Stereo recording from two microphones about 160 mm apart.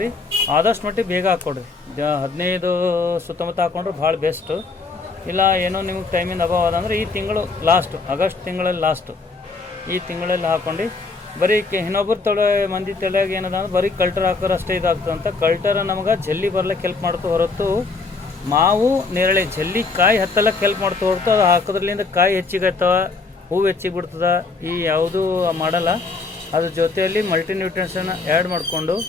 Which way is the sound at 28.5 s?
15° right (ahead or behind).